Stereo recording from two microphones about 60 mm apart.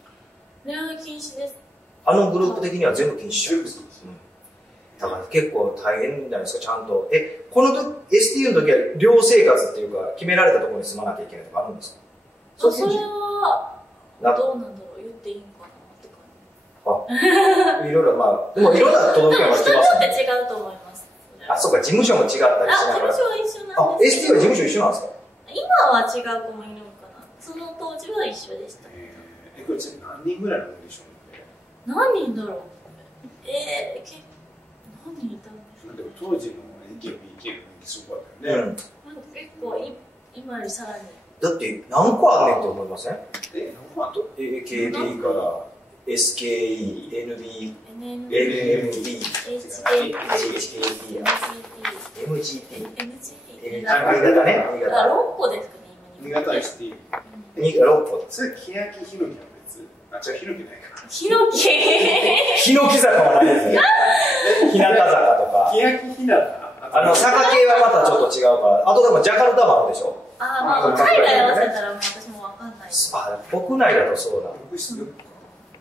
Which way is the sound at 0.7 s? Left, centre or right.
Centre.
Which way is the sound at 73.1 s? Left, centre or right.
Centre.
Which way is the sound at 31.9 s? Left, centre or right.
Centre.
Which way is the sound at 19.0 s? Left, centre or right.
Centre.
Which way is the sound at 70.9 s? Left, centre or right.
Centre.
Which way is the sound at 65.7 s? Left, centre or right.
Left.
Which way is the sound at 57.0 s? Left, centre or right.
Centre.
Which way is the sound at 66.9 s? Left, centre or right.
Centre.